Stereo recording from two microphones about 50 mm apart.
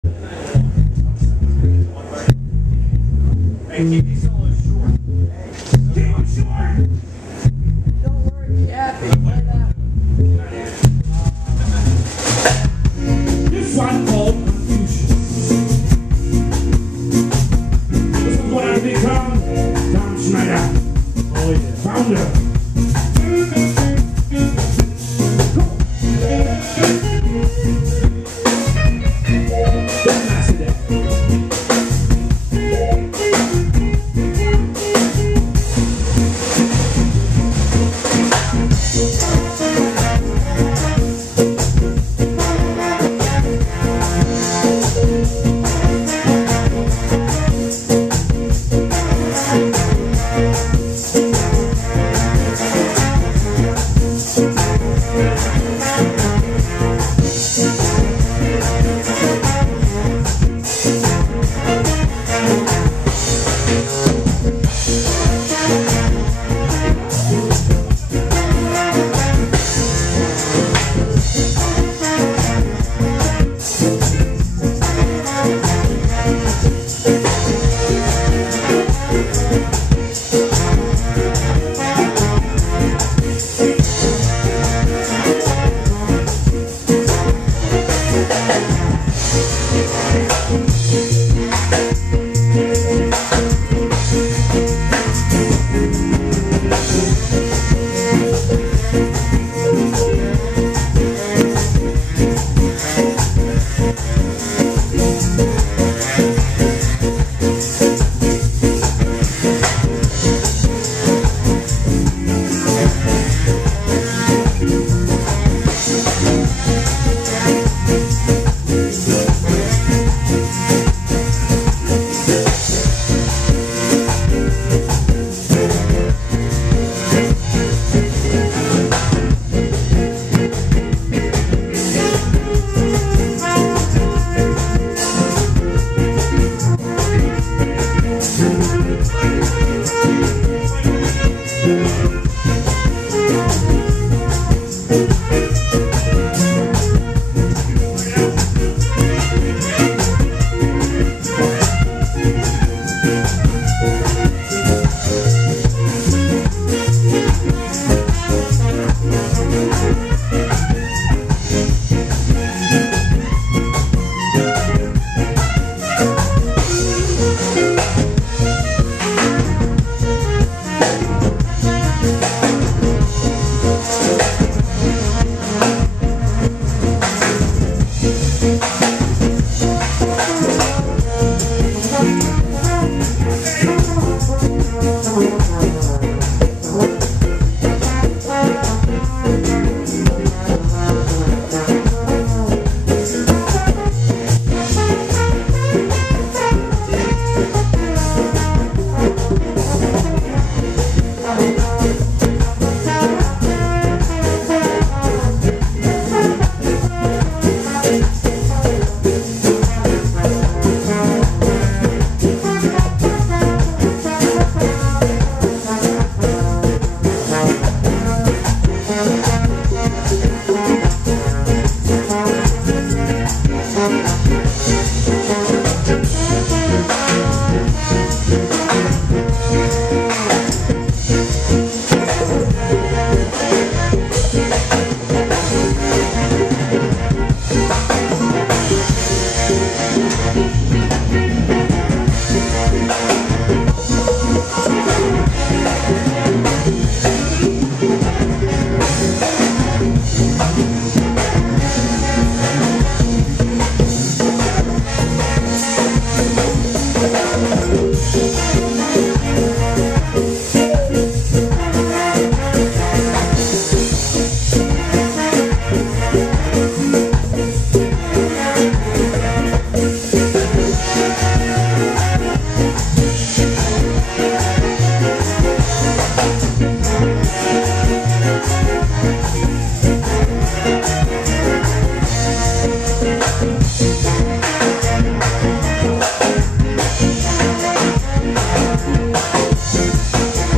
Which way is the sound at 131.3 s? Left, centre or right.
Left.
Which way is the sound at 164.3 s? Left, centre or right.
Centre.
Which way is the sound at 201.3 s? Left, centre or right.
Centre.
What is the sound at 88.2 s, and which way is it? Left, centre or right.
Music, left.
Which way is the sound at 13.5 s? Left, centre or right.
Centre.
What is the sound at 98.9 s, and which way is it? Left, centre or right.
Music, centre.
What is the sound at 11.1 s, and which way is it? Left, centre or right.
Music, left.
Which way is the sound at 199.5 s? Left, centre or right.
Left.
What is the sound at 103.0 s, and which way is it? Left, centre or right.
Music, centre.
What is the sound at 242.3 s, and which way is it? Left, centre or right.
Music, left.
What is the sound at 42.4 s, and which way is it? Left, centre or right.
Music, centre.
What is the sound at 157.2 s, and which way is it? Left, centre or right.
Music, centre.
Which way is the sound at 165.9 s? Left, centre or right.
Left.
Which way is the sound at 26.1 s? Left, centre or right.
Left.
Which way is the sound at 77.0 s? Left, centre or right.
Centre.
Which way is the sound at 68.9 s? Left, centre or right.
Centre.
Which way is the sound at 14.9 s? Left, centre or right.
Centre.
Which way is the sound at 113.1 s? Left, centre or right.
Centre.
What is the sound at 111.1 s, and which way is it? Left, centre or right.
Music, centre.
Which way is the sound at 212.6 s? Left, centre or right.
Left.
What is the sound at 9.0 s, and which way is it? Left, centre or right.
Music, centre.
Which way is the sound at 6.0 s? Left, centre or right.
Centre.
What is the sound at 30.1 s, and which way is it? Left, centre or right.
Music, left.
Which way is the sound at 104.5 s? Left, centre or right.
Centre.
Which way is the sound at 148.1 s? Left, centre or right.
Centre.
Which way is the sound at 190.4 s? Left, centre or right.
Centre.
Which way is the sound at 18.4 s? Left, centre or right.
Centre.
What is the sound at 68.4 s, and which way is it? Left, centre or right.
Music, centre.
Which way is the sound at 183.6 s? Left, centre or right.
Centre.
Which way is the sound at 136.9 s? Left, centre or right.
Left.